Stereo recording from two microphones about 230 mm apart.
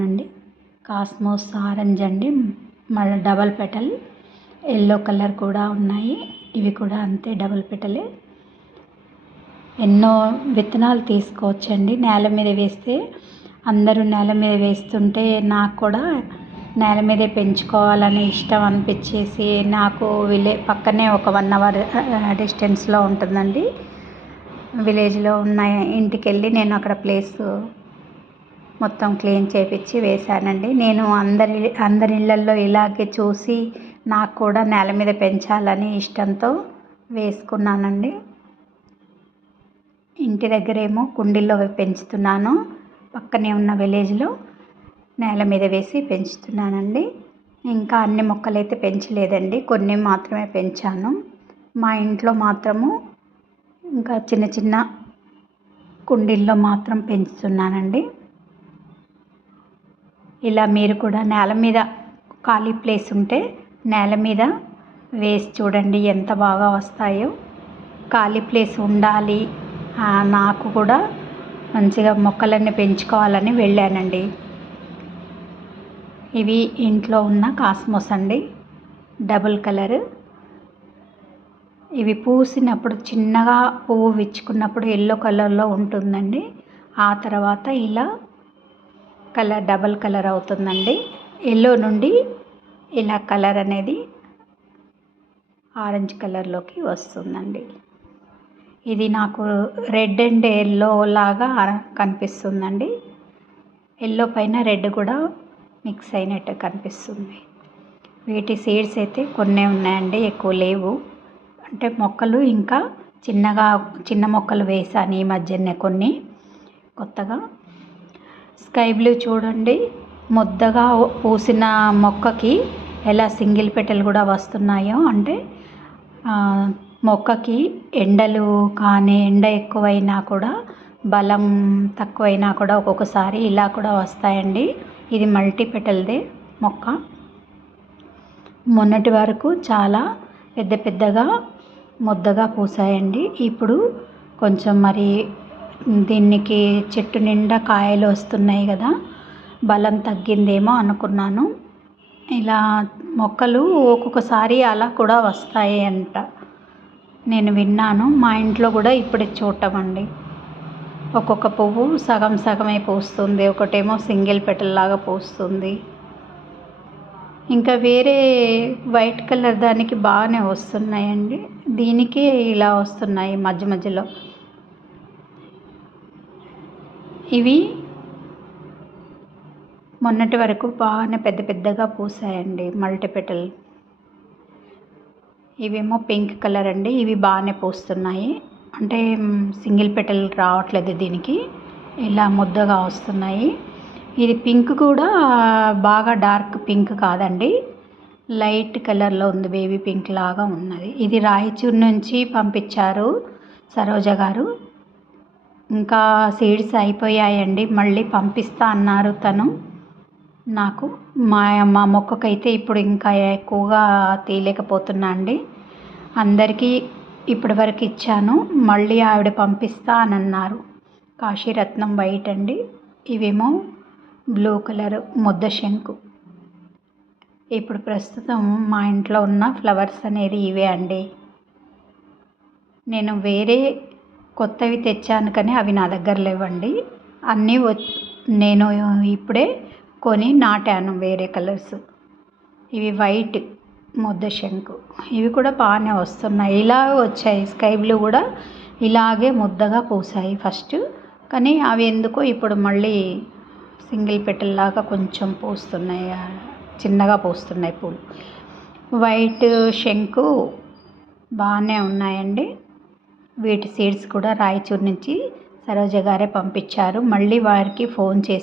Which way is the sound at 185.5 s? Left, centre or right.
Centre.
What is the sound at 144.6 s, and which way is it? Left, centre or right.
A woman's voice, centre.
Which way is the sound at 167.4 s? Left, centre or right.
Centre.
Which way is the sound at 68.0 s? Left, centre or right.
Centre.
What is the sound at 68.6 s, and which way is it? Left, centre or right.
A woman's voice, centre.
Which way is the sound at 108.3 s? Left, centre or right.
Centre.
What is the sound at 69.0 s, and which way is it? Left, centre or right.
A woman's voice, centre.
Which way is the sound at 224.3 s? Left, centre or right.
Centre.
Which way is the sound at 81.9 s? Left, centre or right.
Centre.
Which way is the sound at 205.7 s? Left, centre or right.
Centre.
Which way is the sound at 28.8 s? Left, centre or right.
Centre.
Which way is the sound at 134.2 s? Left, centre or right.
Centre.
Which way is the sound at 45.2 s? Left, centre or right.
Centre.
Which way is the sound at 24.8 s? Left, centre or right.
Centre.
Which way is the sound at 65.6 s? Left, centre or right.
Centre.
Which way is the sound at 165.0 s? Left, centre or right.
Centre.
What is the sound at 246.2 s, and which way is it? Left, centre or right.
A woman's voice, centre.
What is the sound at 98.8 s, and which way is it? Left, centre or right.
A woman's voice, centre.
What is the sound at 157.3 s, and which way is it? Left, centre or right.
A woman's voice, centre.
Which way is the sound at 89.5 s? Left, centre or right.
Centre.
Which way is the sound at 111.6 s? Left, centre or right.
Centre.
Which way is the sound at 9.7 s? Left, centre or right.
Centre.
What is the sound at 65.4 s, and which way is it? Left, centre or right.
A woman's voice, centre.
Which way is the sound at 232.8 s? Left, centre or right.
Centre.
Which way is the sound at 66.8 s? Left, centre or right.
Centre.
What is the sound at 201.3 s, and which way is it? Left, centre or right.
A woman's voice, centre.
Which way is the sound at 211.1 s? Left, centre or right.
Centre.